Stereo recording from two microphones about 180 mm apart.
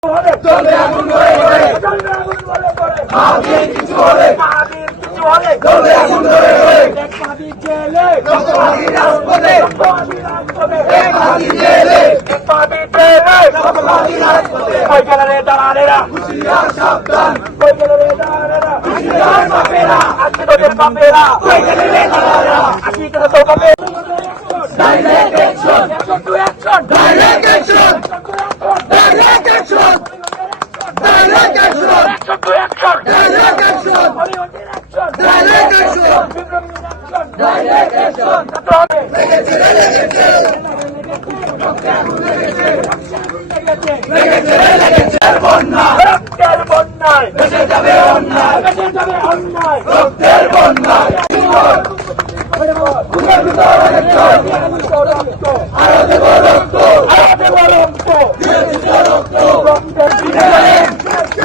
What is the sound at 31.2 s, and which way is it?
Battle cry, 75° right (ahead or behind).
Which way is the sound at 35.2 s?
60° right (ahead or behind).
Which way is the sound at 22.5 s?
5° left (ahead or behind).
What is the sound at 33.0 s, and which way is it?
Battle cry, 70° right (ahead or behind).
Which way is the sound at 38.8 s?
50° right (ahead or behind).